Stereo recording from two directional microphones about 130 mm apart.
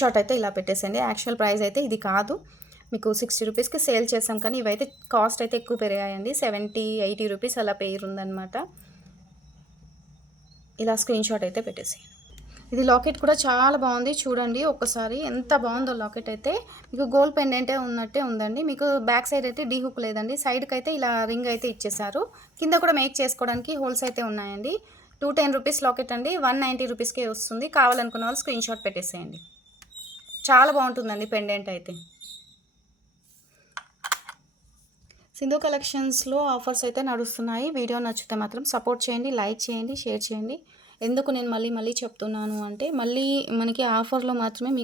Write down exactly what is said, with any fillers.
Short అయితే ఇలా పెట్టేసండి. Actual price అయితే ఇది కాదు, మీకు సిక్స్టీ రూపీస్కి సేల్ చేసాం, కానీ ఇవైతే కాస్ట్ అయితే ఎక్కువ పెరిగాయండి. సెవెంటీ ఎయిటీ రూపీస్ అలా పేరు ఉందన్నమాట. ఇలా స్క్రీన్ షాట్ అయితే పెట్టేసి. ఇది లాకెట్ కూడా చాలా బాగుంది చూడండి ఒక్కసారి, ఎంత బాగుందో లాకెట్ అయితే. మీకు గోల్డ్ పెండెంటే ఉన్నట్టే ఉందండి. మీకు బ్యాక్ సైడ్ అయితే డీ హుక్ లేదండి, సైడ్కి అయితే ఇలా రింగ్ అయితే ఇచ్చేసారు. కింద కూడా మేక్ చేసుకోవడానికి హోల్స్ అయితే ఉన్నాయండి. టూ టెన్ రూపీస్ లాకెట్ అండి, వన్ నైంటీ రూపీస్కే వస్తుంది. కావాలనుకున్న వాళ్ళు స్క్రీన్ షాట్ పెట్టేసేయండి. చాలా బాగుంటుందండి పెండెంట్ అయితే. సింధు కలెక్షన్స్లో ఆఫర్స్ అయితే నడుస్తున్నాయి. వీడియో నచ్చితే మాత్రం సపోర్ట్ చేయండి, లైక్ చేయండి, షేర్ చేయండి. ఎందుకు నేను మళ్ళీ మళ్ళీ చెప్తున్నాను అంటే, మళ్ళీ మనకి ఆఫర్లో మాత్రమే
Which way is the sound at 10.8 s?
15° right (ahead or behind).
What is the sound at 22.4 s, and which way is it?
A woman's voice, 20° right (ahead or behind).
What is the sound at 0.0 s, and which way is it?
Speech, 20° right (ahead or behind).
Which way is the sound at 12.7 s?
30° right (ahead or behind).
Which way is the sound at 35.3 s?
50° right (ahead or behind).